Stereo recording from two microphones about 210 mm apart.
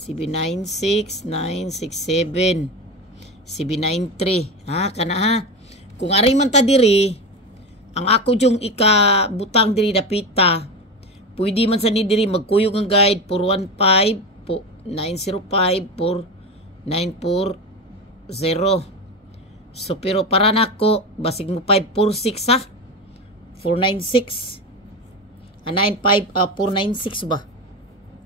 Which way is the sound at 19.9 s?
30° left (ahead or behind).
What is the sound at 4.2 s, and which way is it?
Speech, 30° left (ahead or behind).